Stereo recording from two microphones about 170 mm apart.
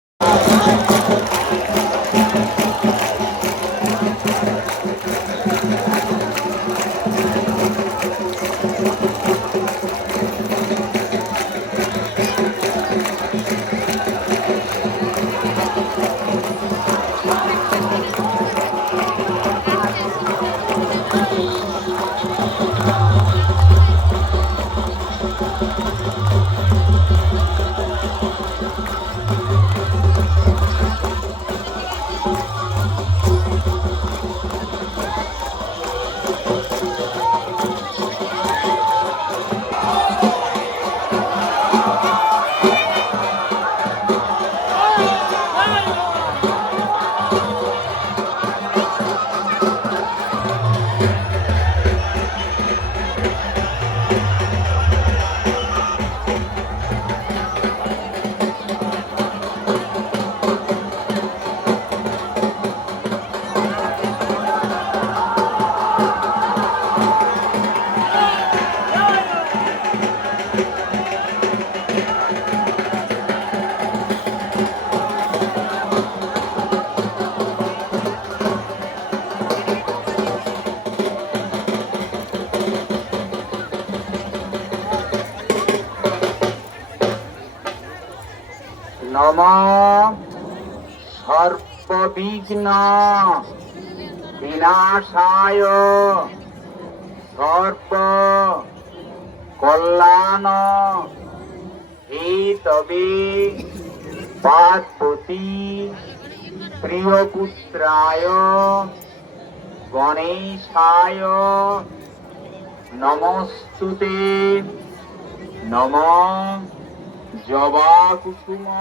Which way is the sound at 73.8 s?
60° right (ahead or behind).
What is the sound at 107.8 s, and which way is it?
Cattle, 20° right (ahead or behind).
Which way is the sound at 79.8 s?
25° right (ahead or behind).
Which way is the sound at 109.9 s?
20° right (ahead or behind).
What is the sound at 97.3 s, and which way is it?
Speech, 20° right (ahead or behind).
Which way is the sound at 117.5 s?
30° right (ahead or behind).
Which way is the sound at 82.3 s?
40° right (ahead or behind).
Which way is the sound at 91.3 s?
20° right (ahead or behind).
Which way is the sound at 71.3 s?
65° right (ahead or behind).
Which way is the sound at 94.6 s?
20° right (ahead or behind).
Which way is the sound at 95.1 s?
15° right (ahead or behind).